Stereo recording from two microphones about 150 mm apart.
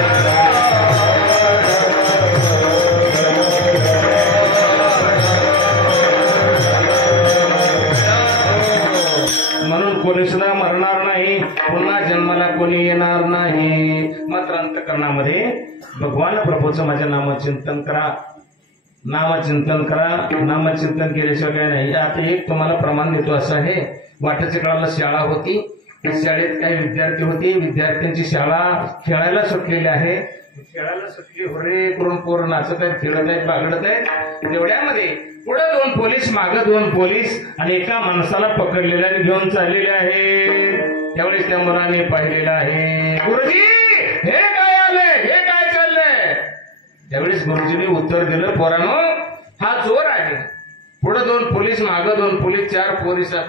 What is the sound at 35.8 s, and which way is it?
A man's voice, 30° left (ahead or behind).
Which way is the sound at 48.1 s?
30° left (ahead or behind).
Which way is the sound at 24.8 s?
30° left (ahead or behind).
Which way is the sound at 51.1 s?
35° left (ahead or behind).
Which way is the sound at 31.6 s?
30° left (ahead or behind).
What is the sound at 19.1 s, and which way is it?
A man's voice, 35° left (ahead or behind).